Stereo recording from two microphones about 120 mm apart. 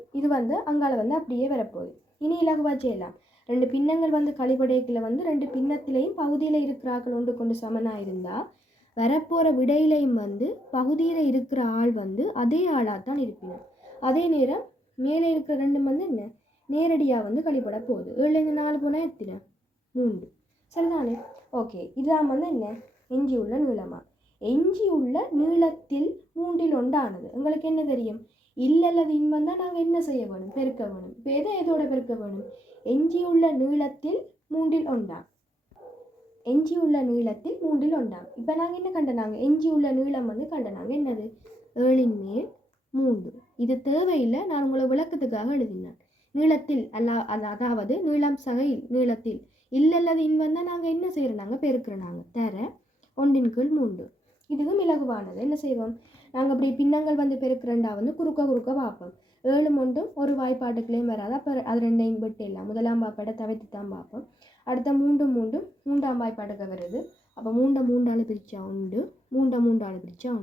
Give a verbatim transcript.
இது வந்து அங்கால வந்து அப்படியே வரப்போகுது. இனி இலகுவாக செய்யலாம். ரெண்டு பின்னங்கள் வந்து கழிபடைக்கில் வந்து ரெண்டு பின்னத்திலையும் பகுதியில் இருக்கிறார்கள் ஒன்று கொண்டு சமனாக இருந்தால் வரப்போகிற விடையிலையும் வந்து பகுதியில் இருக்கிற ஆள் வந்து அதே ஆளாக தான் இருப்பினும். அதே நேரம் மேலே இருக்கிற ரெண்டும் வந்து என்ன நேரடியாக வந்து கழிபட போகுது. ஏழுலேருந்து நாலு போனால் எத்தனை மூன்று சரிதானே. ஓகே, இதுதான் வந்து என்ன எஞ்சி உள்ள நீளமாக. எஞ்சி உள்ள நீளத்தில் மூன்றில் ஒன்றானது. உங்களுக்கு என்ன தெரியும்? இல்லை அல்லது இன் வந்தால் நாங்கள் என்ன செய்ய வேணும்? பெருக்க வேணும். இப்போ எதை எதோட பெருக்க வேணும்? எஞ்சி உள்ள நீளத்தில் மூன்றில் ஒன்றாம். எஞ்சி உள்ள நீளத்தில் மூன்றில் ஒன்றாம். இப்போ நாங்கள் என்ன கண்டனாங்க? எஞ்சி உள்ள நீளம் வந்து கண்டனாங்க என்னது? ஏழின் மேல் மூன்று. இது தேவையில்லை, நான் உங்களை விளக்கத்துக்காக எழுதினேன். நீளத்தில் அல்ல அதாவது நீளம் சகையில் நீளத்தில் இல்லை அல்லது இன் வந்தால் நாங்கள் என்ன செய்கிறோம்? நாங்கள் பெருக்கிறோம். நாங்கள் தர ஒன்றின் கீழ் மூன்று. இதுவும் இலகுவானது. என்ன செய்வோம்? நாங்கள் அப்படி பின்னங்கள் வந்து பெருக்கிறண்டா வந்து குறுக்க குறுக்க பார்ப்போம். ஏழு ஒன்றும் ஒரு வாய்ப்பாட்டுக்குள்ளேயும் வராது. அப்போ அது ரெண்டையும் விட்டு இல்லை. முதலாம் வாய்ப்பாட்டை தவிர்த்து தான் பார்ப்போம். அடுத்த மூண்டும் மூண்டும் மூன்றாம் வாய்ப்பாட்டுக்கு வருது. அப்போ மூண்டை மூண்டாள் பிரித்தா உண்டு, மூண்டை மூண்டாள் பிரித்தா உண்டு.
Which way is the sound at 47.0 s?
65° left (ahead or behind).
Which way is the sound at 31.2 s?
55° left (ahead or behind).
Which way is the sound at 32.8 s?
60° left (ahead or behind).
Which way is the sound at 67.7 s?
85° left.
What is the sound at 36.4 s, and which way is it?
A woman's voice, 35° left (ahead or behind).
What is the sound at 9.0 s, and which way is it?
A woman's voice, 75° left (ahead or behind).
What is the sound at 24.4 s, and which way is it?
A woman's voice, 40° left (ahead or behind).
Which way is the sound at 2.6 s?
50° left (ahead or behind).